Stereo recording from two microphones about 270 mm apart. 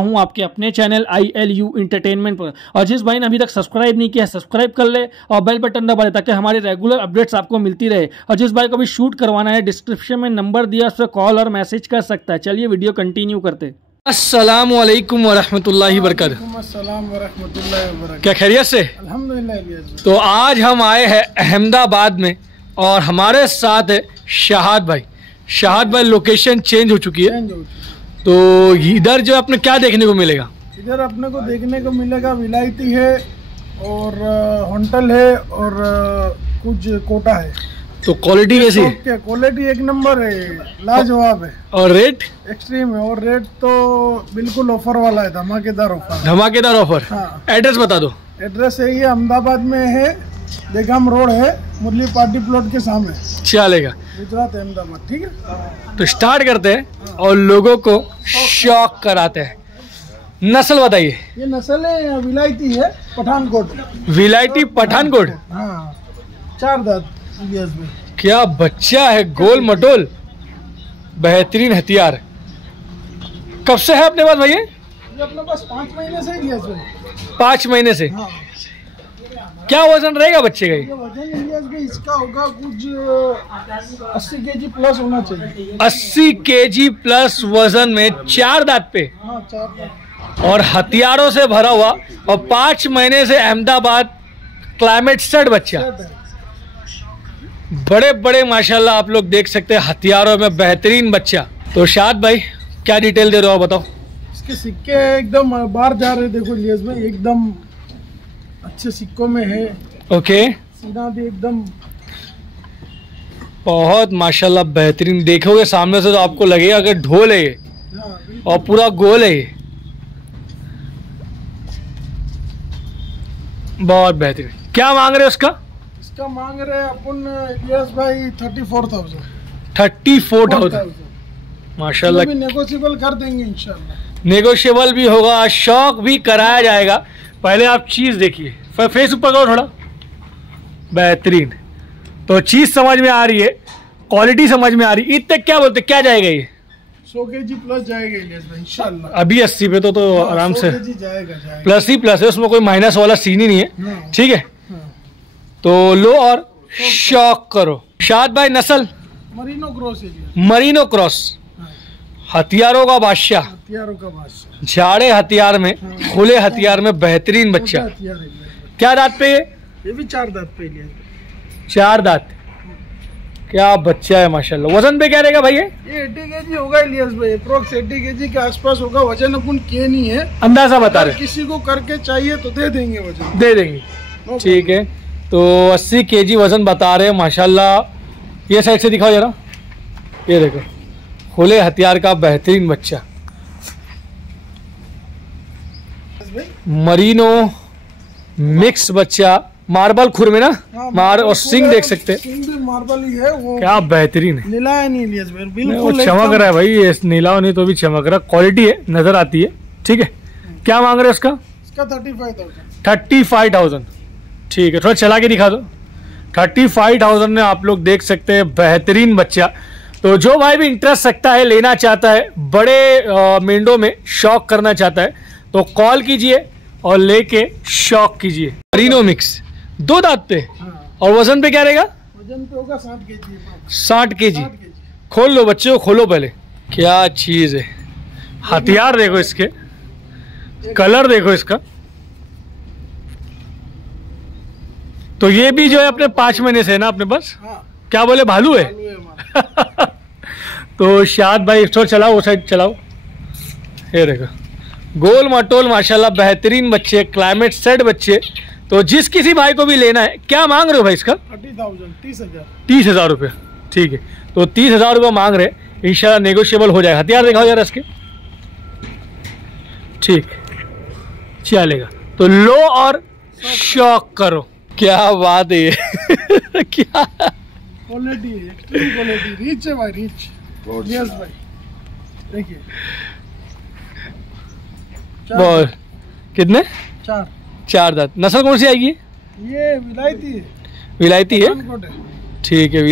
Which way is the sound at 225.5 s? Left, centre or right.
Centre.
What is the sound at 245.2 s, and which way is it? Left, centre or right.
Speech, centre.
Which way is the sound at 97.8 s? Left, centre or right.
Centre.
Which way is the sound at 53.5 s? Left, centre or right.
Centre.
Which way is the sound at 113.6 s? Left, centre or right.
Centre.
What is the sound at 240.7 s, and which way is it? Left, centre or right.
Speech, centre.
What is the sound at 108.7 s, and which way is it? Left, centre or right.
Speech, centre.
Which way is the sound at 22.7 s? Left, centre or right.
Centre.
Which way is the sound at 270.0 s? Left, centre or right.
Centre.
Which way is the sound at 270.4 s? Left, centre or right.
Centre.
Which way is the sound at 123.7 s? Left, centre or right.
Centre.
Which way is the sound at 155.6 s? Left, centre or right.
Centre.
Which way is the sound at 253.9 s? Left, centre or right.
Centre.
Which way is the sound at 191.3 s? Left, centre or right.
Centre.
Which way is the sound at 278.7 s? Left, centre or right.
Centre.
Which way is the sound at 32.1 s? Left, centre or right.
Centre.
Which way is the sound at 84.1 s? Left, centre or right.
Centre.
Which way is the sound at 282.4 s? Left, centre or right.
Centre.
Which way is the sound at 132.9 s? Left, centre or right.
Centre.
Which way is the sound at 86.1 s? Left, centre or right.
Centre.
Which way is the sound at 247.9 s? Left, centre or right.
Centre.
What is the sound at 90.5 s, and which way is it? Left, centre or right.
A man's voice, centre.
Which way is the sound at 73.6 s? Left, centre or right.
Centre.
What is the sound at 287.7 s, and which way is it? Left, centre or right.
A man's voice, centre.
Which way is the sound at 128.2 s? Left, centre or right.
Centre.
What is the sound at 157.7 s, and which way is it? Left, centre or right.
A man's voice, centre.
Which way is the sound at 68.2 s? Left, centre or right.
Centre.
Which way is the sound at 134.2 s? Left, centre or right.
Centre.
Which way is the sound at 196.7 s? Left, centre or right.
Centre.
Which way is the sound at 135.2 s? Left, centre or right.
Centre.